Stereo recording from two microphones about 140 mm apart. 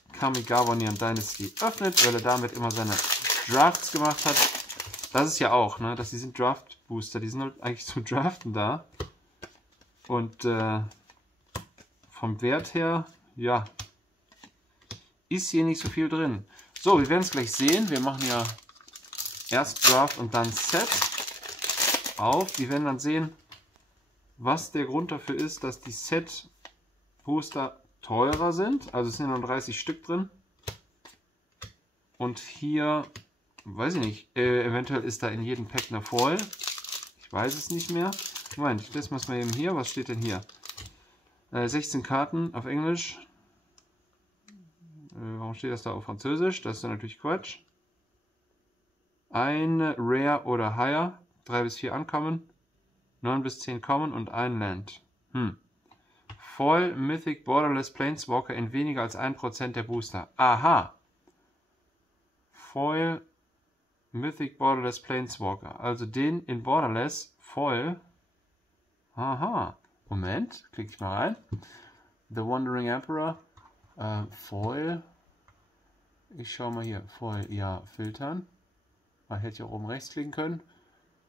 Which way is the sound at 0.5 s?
20° left (ahead or behind).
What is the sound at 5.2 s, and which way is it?
Speech, centre (ahead or behind).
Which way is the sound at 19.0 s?
20° left (ahead or behind).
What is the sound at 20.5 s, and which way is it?
Crumpling, 20° left (ahead or behind).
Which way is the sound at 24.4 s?
15° left (ahead or behind).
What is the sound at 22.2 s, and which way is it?
Speech, 10° left (ahead or behind).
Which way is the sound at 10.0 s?
15° left (ahead or behind).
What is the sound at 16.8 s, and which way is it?
Speech, 10° left (ahead or behind).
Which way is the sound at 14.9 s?
Centre (ahead or behind).